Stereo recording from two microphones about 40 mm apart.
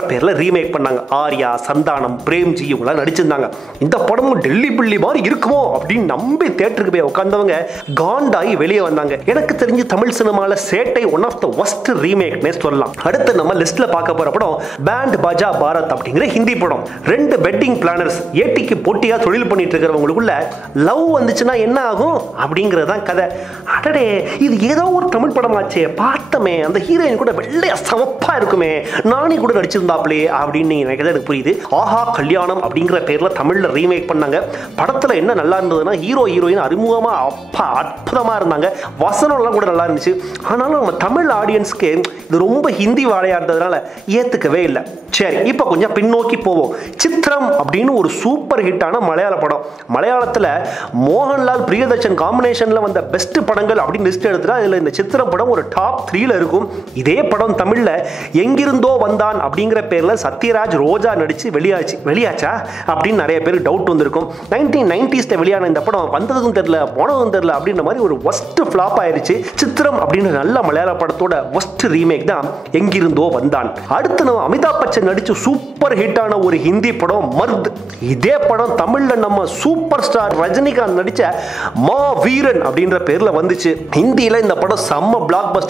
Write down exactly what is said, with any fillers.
பேரில் ரீமேக் பண்ணாங்க. ஆர்யா, சந்தானம், பிரேம்ஜி இவங்களாம் நடிச்சிருந்தாங்க. இந்த படமும் டெல்லி பில்லி மாதிரி இருக்குமோ அப்படின்னு நம்பி தியேட்டருக்கு போய் உட்கார்ந்தவங்க காண்டாகி வெளியே வந்தாங்க. எனக்கு தெரிஞ்சு தமிழ் சினிமால சேட்டை ஒன் ஆஃப் த ஒஸ்ட் ரீமேக்னே சொல்லலாம். அடுத்து நம்ம லிஸ்ட்ல பார்க்க போற படம் பேண்ட் பாஜா பாரத் அப்படிங்கிற ஹிந்தி படம். ரெண்டு வெட்டிங் பிளானர்ஸ் ஏட்டிக்கு போட்டியா தொழில் பண்ணிட்டு இருக்கிறவங்களுக்குள்ள லவ் வந்துச்சுன்னா என்ன ஆகும் அப்படிங்கறதான் கதை. அடடே, இது ஏதோ ஒரு தமிழ் படமாச்சே, பார்த்தமே, அந்த ஹீரோயின் கூட வெள்ளையா சமப்பா இருக்குமே, நானி கூட நடிச்சிருந்தாப்லே அப்படின்னு எனக்கு புரியுது. ஆஹா கல்யாணம் அப்படிங்கிற பேர்ல தமிழ்ல ரீமேக் பண்ணாங்க. படத்துல என்ன நல்லா இருந்ததுன்னா ஹீரோ ஹீரோயின் அறிமுகமா அப்பா அற்புதமா இருந்தாங்க. வசனம் எல்லாம் கூட நல்லா இருந்துச்சு. ஆனாலும் நம்ம தமிழ் ஆடியன்ஸ்க்கு இது ரொம்ப ஹிந்தி வாழையா இருந்ததுனால ஏத்துக்கவே இல்லை. சரி, இப்ப கொஞ்சம் பின்னோக்கி போவோம். சித்திரம் அப்படின்னு ஒரு சூப்பர் ஹிட்டான மலையாள படம். மலையாளத்துல மோகன்லால் பிரியதர்ஷன் காம்பினேஷன்ல வந்த பெஸ்ட் படங்கள் அப்படின்னு லிஸ்ட் எடுத்துட்டா இதுல இந்த சித்திரம் படம் ஒரு டாப் த்ரீல இருக்கும். இதே படம் தமிழ்ல எங்கிருந்தோ வந்தான் அப்படிங்கிற பேர்ல சத்யராஜ் ரோஜா நடிச்சு வெளியாச்சு. வெளியாச்சா அப்படின்னு நிறைய பேருக்கு டவுட் வந்திருக்கும். நைன்டீன் நைன்டிஸ்ல வெளியான இந்த படம் வந்ததும் தெரியல போனதும் தெரியல அப்படின்ற மாதிரி ஒரு ஒஸ்ட் ஃபிளாப் ஆயிருச்சு. சித்திரம் அப்படின்ற நல்ல மலையாள படத்தோட ஒஸ்ட் ரீமேக் தான் எங்கிருந்தோ வந்தான். அடுத்து நம்ம அமிதாப் பச்சன் நடிச்சு சூப்பர் ஹிட்டான ஒரு ஹிந்தி படம் மர்த். இதே படம் தமிழ்ல நம்ம சூப்பர் ஸ்டார் ரஜினிகாந்த் நடிச்ச மா வீரன் அப்படின்ற பேர்ல வந்துச்சு. ஹிந்தியில இந்த படம் செம்ம பிளாக் பஸ்டர்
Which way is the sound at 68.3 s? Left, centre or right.
Centre.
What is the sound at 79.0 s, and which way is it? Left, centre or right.
Speech, centre.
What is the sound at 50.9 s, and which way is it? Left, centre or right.
Speech, centre.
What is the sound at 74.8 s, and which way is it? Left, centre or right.
A man's voice, centre.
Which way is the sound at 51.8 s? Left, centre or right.
Centre.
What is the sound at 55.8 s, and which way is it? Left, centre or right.
Speech, centre.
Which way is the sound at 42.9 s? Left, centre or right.
Centre.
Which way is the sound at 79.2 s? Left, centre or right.
Centre.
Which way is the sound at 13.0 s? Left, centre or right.
Centre.